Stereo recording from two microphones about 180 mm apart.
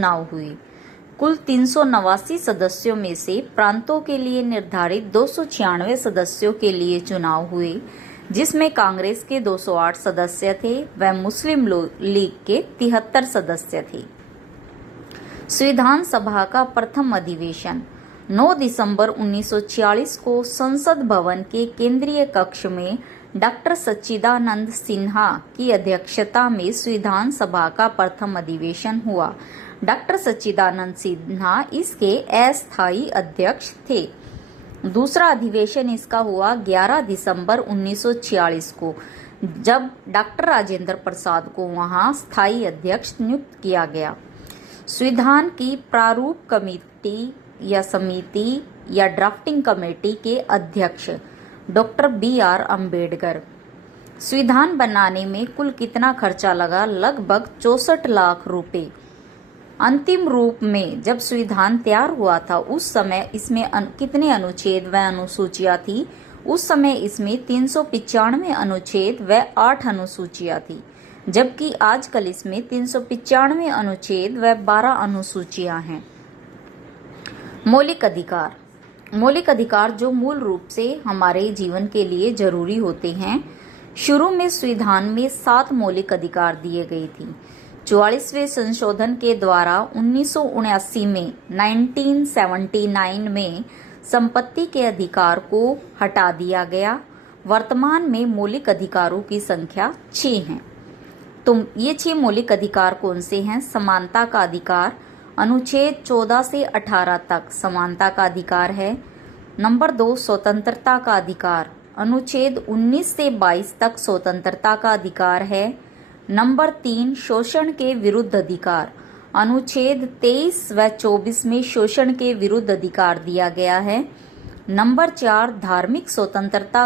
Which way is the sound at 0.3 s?
10° right (ahead or behind).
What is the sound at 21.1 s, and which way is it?
A woman's voice, 15° right (ahead or behind).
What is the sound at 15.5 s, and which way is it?
A woman's voice, 10° right (ahead or behind).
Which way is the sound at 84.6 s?
15° right (ahead or behind).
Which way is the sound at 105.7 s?
15° right (ahead or behind).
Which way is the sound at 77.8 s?
15° right (ahead or behind).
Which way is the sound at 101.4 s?
15° right (ahead or behind).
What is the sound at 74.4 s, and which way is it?
A woman's voice, 15° right (ahead or behind).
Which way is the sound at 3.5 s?
5° right (ahead or behind).